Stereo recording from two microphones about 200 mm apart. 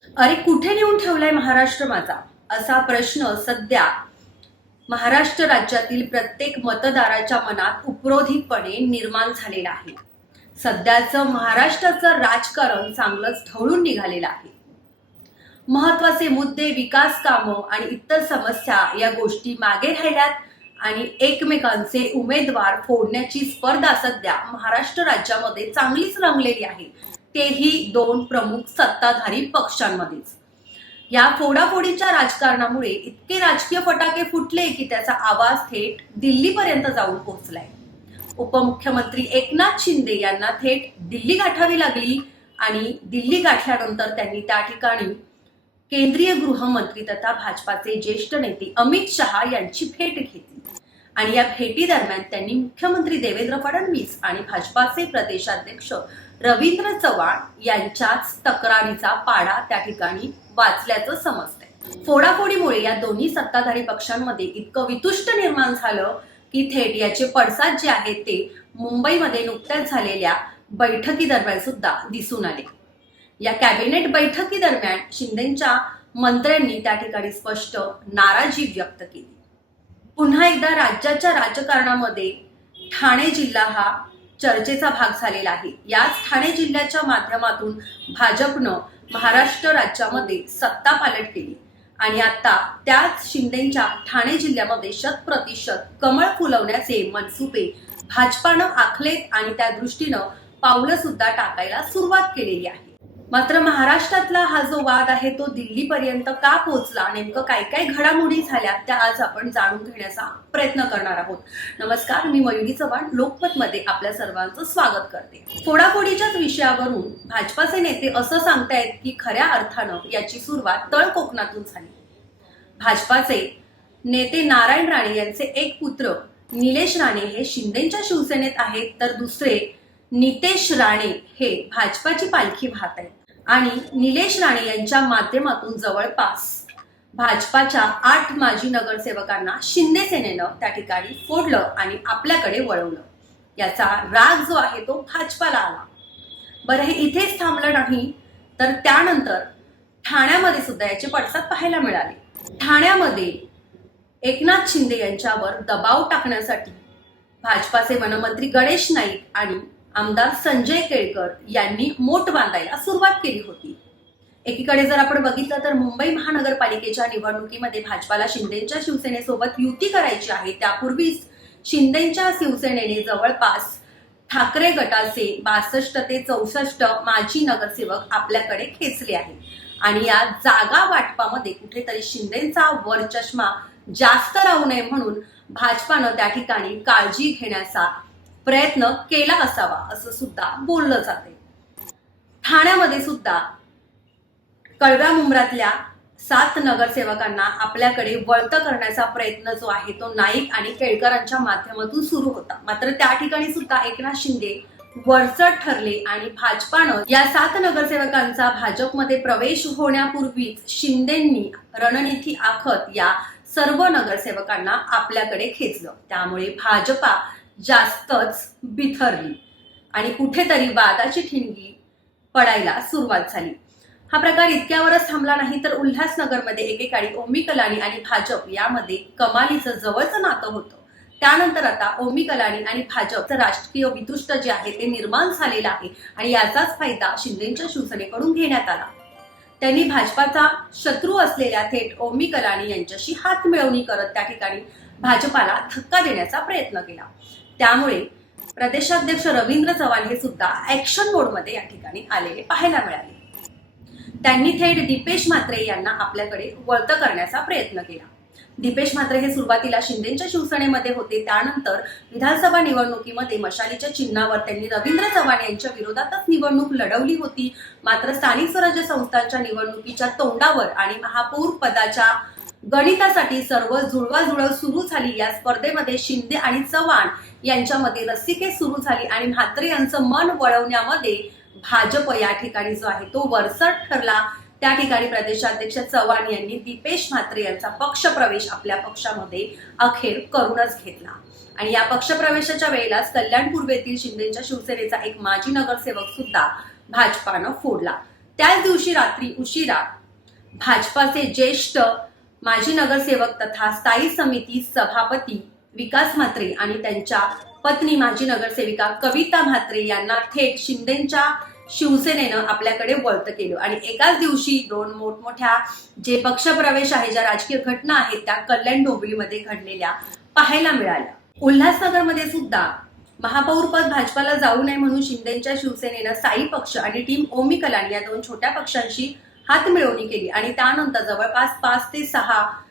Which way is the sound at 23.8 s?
5° left (ahead or behind).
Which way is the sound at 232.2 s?
5° left (ahead or behind).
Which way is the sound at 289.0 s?
5° left (ahead or behind).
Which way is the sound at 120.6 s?
5° left (ahead or behind).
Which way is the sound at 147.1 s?
5° left (ahead or behind).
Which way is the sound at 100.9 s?
5° left (ahead or behind).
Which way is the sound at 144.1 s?
5° left (ahead or behind).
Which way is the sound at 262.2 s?
5° left (ahead or behind).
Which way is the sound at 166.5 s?
5° left (ahead or behind).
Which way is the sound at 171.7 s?
5° left (ahead or behind).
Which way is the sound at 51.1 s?
5° left (ahead or behind).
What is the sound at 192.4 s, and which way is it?
A woman's voice, 5° left (ahead or behind).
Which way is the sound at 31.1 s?
5° left (ahead or behind).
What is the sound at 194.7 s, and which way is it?
A woman's voice, 5° left (ahead or behind).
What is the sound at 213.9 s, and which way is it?
A woman's voice, 5° left (ahead or behind).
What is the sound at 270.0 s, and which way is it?
A woman's voice, 5° left (ahead or behind).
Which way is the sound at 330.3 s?
5° left (ahead or behind).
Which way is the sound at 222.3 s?
5° left (ahead or behind).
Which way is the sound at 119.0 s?
5° left (ahead or behind).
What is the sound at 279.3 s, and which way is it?
A woman's voice, 5° left (ahead or behind).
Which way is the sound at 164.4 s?
5° left (ahead or behind).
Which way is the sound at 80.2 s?
5° left (ahead or behind).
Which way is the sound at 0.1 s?
5° left (ahead or behind).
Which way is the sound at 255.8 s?
5° left (ahead or behind).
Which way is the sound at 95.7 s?
5° left (ahead or behind).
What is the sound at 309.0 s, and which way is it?
A woman's voice, 5° left (ahead or behind).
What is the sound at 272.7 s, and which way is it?
A woman's voice, 5° left (ahead or behind).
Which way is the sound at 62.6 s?
5° left (ahead or behind).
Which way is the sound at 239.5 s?
5° left (ahead or behind).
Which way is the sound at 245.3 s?
5° left (ahead or behind).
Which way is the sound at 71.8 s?
5° left (ahead or behind).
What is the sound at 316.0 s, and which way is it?
A woman's voice, 5° left (ahead or behind).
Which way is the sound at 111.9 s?
5° left (ahead or behind).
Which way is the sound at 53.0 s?
5° left (ahead or behind).